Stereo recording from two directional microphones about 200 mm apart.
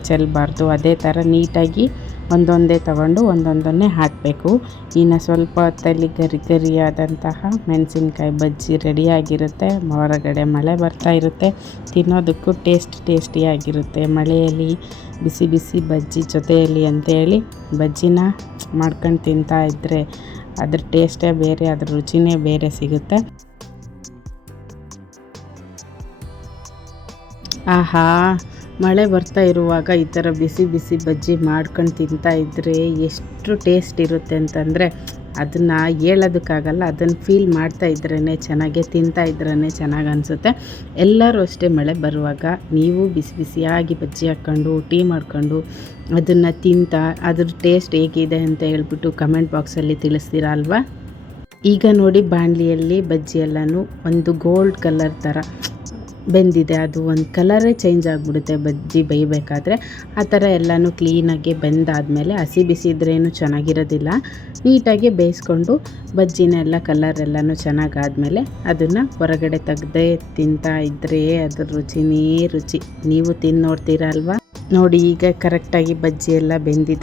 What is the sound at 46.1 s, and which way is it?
Speech, 20° left (ahead or behind).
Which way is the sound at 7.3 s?
Centre (ahead or behind).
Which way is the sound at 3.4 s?
15° left (ahead or behind).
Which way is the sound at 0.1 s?
15° left (ahead or behind).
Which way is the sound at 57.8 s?
15° left (ahead or behind).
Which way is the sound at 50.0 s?
20° left (ahead or behind).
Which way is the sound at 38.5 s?
15° left (ahead or behind).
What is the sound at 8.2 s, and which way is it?
A woman's voice, 15° left (ahead or behind).